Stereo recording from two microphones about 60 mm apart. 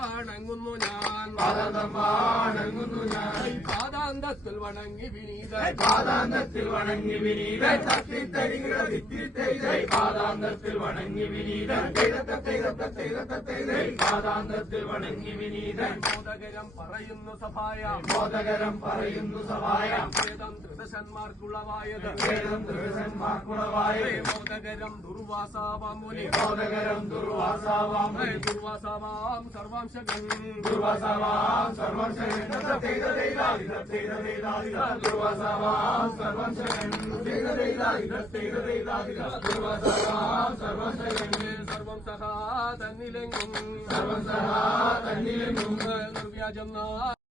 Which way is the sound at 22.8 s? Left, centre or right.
Centre.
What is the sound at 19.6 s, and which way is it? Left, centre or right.
Chant, left.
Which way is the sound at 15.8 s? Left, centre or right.
Left.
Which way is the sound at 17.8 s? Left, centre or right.
Left.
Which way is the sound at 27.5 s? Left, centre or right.
Left.